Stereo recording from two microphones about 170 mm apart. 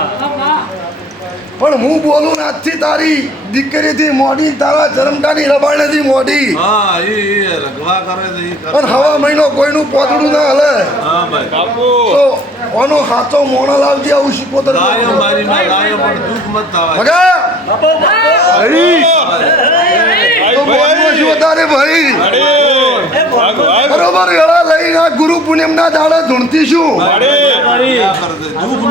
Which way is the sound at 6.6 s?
45° left (ahead or behind).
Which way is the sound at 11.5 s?
40° right (ahead or behind).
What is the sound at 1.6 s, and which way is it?
A man's voice, 10° left (ahead or behind).